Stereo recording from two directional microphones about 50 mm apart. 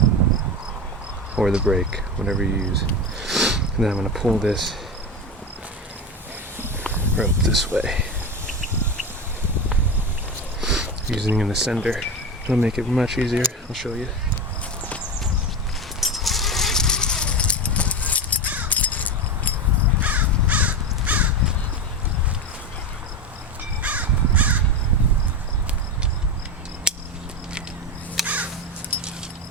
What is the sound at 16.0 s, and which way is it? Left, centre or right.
Vehicle, centre.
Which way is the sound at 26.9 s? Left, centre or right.
Centre.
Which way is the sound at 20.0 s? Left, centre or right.
Right.